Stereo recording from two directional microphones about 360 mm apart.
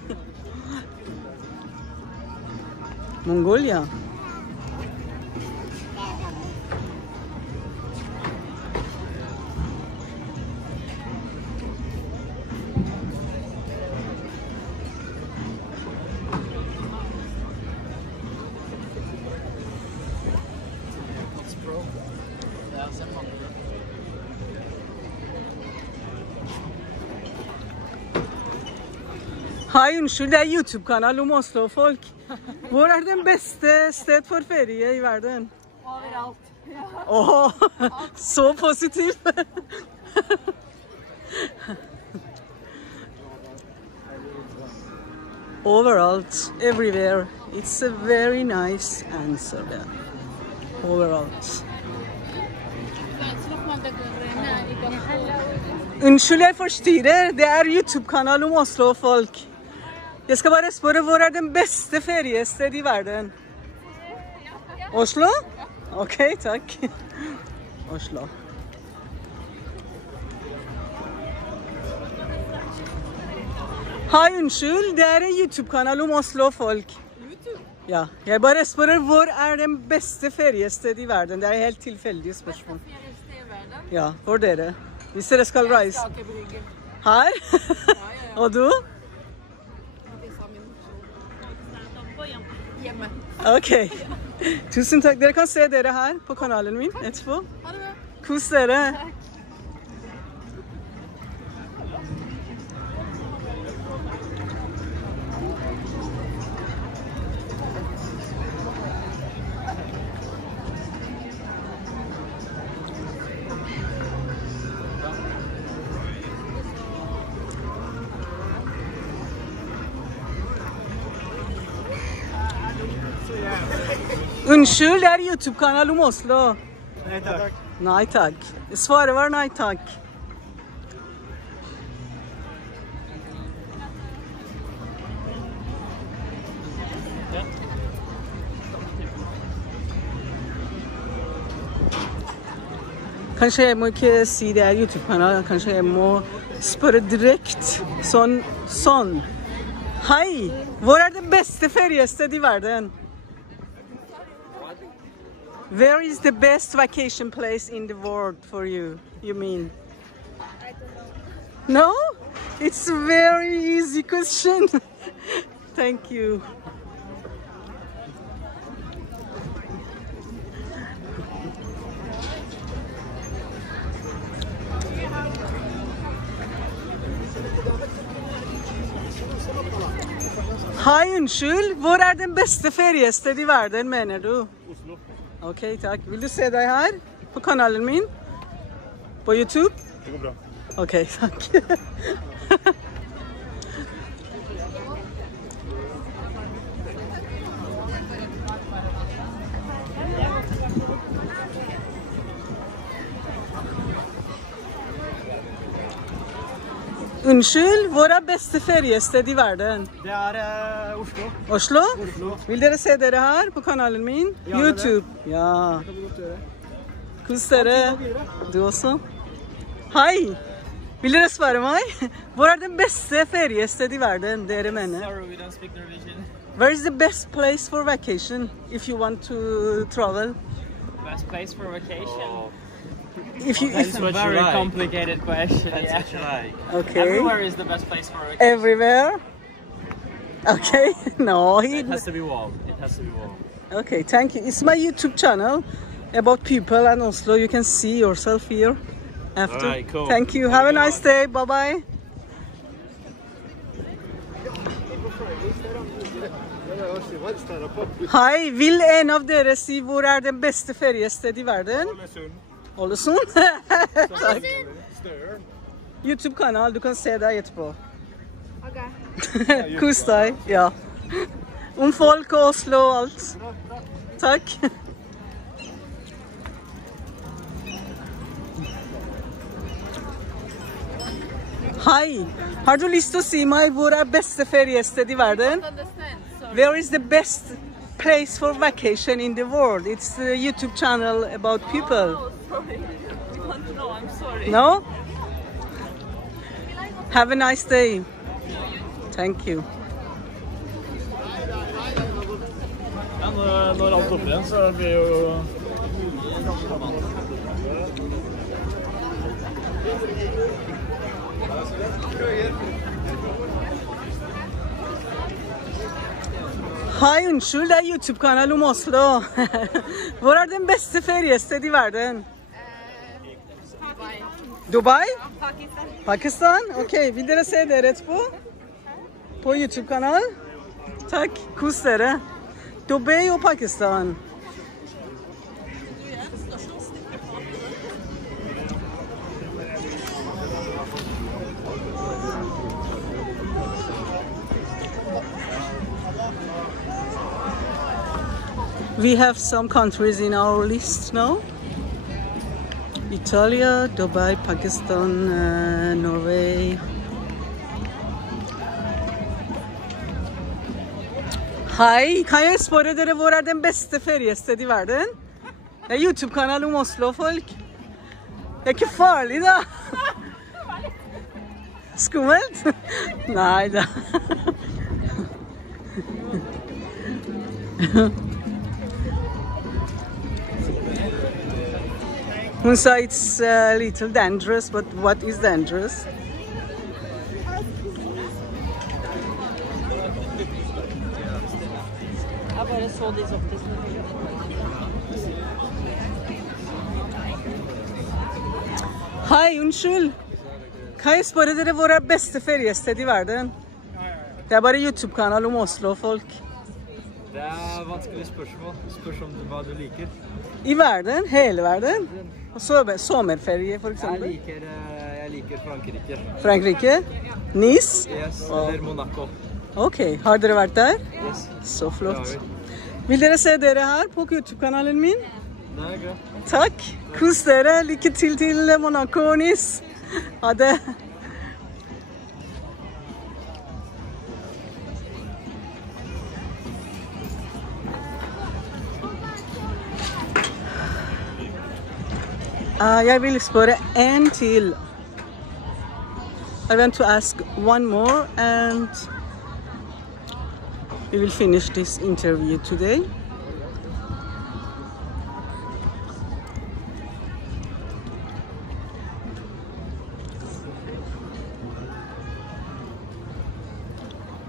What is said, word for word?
Mongolia. Har unnskyld, det er YouTube-kanal om Oslo, folk. Hvor er den beste sted for ferie i verden? Overalt. Åh, så positiv. Overalt, everywhere. It's a very nice answer there. Overalt. Unnskyld, jeg forstyrrer. Det er YouTube-kanal om Oslo, folk. Jeg skal bare spørre, hvor er den beste feriested i verden? Oslo? Ok, takk. Oslo. Hei, unnskyld, det er en YouTube-kanal om Oslo, folk. YouTube? Ja, jeg bare spørre, hvor er den beste feriested i verden? Det er et helt tilfeldig spørsmål. Beste feriested i verden? Ja, for dere. Hvis dere skal reise. Her? Og du? Hjemme. Ok. Tusen takk. Dere kan se dere her på kanalen min etterpå. Ha det. Kos dere. Unnskyld, det er YouTube-kanal om Oslo. Nei takk. Nei takk. Svaret var nei takk. Kanskje jeg må ikke si det er YouTube-kanal, kanskje jeg må spørre direkte, sånn, sånn. Hei, hvor er det beste feriested i verden? Where is the best vacation place in the world for you, you mean? I don't know. No? It's a very easy question. Thank you. Hei, unnskyld. Hvor er den beste feriested i verden, mener du? Oslo. Ok, takk. Vil du se deg her på kanalen min? På YouTube? Det går bra. Ok, takk. Unnskyld, hvor er beste feriested i verden? Det er uh, Oslo. Oslo. Oslo? Vil dere se dere her på kanalen min? Ja, YouTube. Det. Ja. Det kan du godt gjøre. Kos dere. Du også. Hei! Vil dere svare meg? Hvor er den beste feriested i verden, dere mener? Sorry, we don't speak Norwegian. Where is the best place for vacation if you want to travel? Best place for vacation? If you, That's if a very like. complicated question. That's yeah. what you like. Okay. Everywhere is the best place for vacation. Everywhere? Okay, no, he... It has to be warm. It has to be warm. Okay, thank you. It's my YouTube channel about people and Oslo. You can see yourself here after. All right, cool. Thank you. Have a nice day. Bye-bye. Hei, vil en av dere si hvor er den beste feriested i verden? Ålesund. Ålesund? Takk. YouTube-kanal, du kan se deg etterpå. Ok. Kos deg, ja. Om folk og Oslo og alt. Takk. Hei, har du lyst til å si meg hvor er beste feriested i verden? Where is the best place for vacation in the world? It's a YouTube channel about people. Oh, sorry. You want to know, I'm sorry. No? Have a nice day. Thank you. Ja, når alt åpner igjen, så blir jo... Hei, unnskyld, det er YouTube-kanal om Oslo. Hvor er den beste feriested i verden? Uh, Dubai. Dubai? Ja, Pakistan. Pakistan? Ok, vil dere se dere etterpå? På YouTube-kanal? Takk, kos dere. Dubai og Pakistan. We have some countries in our list now. Italy, Dubai, Pakistan, uh, Norway. Hei, kan jeg spørre dere hvor er den beste feriested i verden? Det er YouTube-kanal om Oslo, folk. Det er ikke farlig da. Skummelt? Nei da. Hun sa it's a little dangerous, but what is dangerous? Jeg bare så disse opp til Hei, unnskyld. Kan jeg spørre dere hvor er beste feriested i verden? Det er bare YouTube-kanal om Oslo, folk. Det er vanskelig spørsmål. Spørs om hva du liker. I verden? Hele verden? Sommerferie, for eksempel? Jeg liker, jeg liker Frankrike. Frankrike? Nice? Yes, eller Monaco. Ok, har dere vært der? Yes. Så flott. Vil dere se dere her på YouTube-kanalen min? Det er greit. Takk. Kos dere. Lykke til til Monaco og Nice. Ha det. Uh, jeg vil spørre en til. I want to ask one more and we will finish this interview today.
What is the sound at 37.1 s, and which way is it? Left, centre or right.
Speech, left.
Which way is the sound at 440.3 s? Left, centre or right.
Left.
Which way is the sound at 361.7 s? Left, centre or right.
Centre.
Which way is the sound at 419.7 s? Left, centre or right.
Centre.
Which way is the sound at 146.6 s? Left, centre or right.
Centre.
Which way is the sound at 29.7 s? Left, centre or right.
Centre.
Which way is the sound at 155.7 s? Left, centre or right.
Left.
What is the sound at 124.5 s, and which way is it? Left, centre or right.
Speech, centre.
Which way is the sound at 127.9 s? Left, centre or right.
Centre.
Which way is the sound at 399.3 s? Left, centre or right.
Centre.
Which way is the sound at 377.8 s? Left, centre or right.
Centre.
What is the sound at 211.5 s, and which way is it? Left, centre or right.
Speech, centre.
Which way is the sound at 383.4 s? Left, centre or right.
Centre.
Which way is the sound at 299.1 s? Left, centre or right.
Centre.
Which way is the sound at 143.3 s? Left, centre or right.
Centre.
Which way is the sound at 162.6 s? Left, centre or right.
Centre.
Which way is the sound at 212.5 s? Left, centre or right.
Left.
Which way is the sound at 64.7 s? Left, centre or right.
Centre.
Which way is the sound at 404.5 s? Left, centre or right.
Centre.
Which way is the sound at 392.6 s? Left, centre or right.
Centre.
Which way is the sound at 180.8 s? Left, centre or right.
Centre.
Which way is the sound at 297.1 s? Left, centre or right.
Centre.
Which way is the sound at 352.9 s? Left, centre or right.
Centre.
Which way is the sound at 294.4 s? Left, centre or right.
Centre.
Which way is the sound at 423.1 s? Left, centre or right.
Left.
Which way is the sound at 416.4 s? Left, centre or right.
Centre.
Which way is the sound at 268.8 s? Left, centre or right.
Centre.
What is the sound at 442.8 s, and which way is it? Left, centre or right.
Speech, centre.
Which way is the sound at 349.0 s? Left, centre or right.
Centre.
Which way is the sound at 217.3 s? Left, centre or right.
Centre.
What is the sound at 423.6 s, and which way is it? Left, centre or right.
Speech, centre.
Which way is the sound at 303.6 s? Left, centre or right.
Left.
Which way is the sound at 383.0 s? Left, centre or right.
Right.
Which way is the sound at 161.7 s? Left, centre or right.
Centre.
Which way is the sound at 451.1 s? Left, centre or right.
Centre.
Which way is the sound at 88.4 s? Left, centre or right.
Centre.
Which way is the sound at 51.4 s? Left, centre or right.
Centre.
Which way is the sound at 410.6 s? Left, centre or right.
Centre.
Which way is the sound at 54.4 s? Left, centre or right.
Left.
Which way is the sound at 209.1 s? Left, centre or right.
Centre.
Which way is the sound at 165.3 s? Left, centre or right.
Left.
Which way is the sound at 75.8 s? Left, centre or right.
Centre.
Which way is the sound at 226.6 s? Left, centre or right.
Centre.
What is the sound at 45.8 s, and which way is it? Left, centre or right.
Speech, centre.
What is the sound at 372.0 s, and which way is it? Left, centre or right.
Speech, centre.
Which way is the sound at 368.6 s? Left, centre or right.
Centre.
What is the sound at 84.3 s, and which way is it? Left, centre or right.
Speech, centre.